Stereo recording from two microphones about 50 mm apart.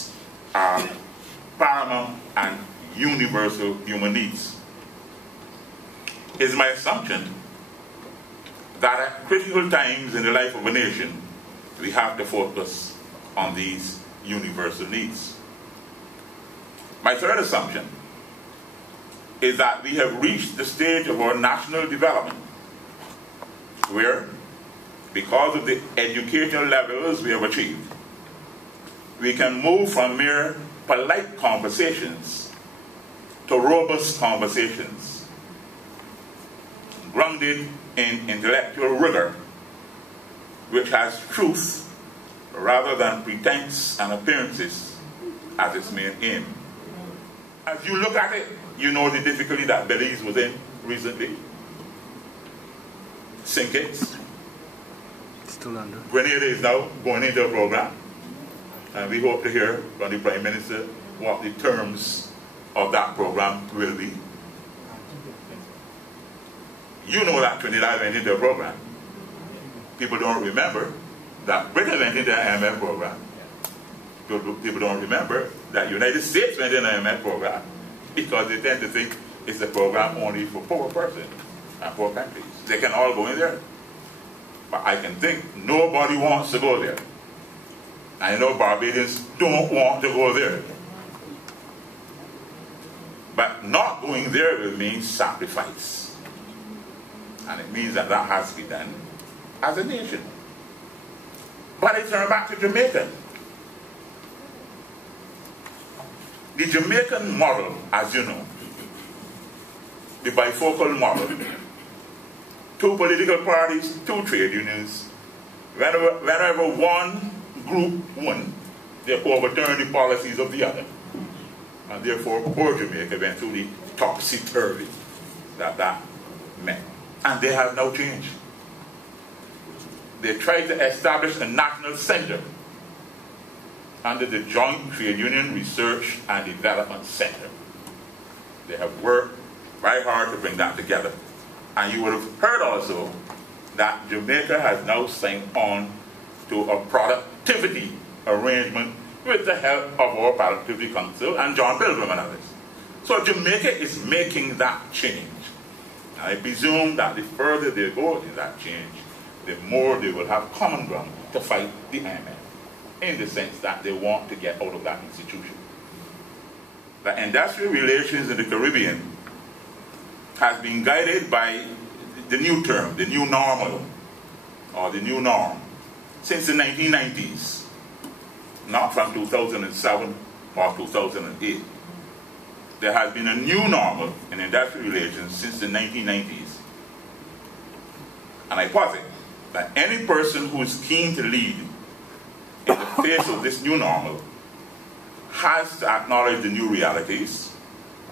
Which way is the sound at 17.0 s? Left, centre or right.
Right.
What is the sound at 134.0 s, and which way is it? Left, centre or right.
A man's voice, right.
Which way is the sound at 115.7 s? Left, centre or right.
Right.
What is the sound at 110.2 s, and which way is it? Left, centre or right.
Speech, right.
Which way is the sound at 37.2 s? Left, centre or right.
Right.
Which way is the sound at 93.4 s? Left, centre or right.
Right.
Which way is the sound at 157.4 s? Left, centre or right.
Right.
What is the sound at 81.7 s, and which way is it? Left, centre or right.
A man's voice, right.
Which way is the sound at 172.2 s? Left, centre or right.
Right.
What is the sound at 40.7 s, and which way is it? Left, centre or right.
A man's voice, right.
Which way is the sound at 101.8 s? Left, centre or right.
Right.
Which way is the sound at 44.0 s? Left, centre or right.
Right.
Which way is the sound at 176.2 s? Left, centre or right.
Right.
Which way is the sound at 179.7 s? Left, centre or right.
Right.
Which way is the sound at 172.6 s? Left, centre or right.
Right.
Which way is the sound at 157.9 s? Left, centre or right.
Right.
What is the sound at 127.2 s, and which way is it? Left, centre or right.
Speech, right.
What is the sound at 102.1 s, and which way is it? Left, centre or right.
Speech, right.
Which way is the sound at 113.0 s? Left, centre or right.
Right.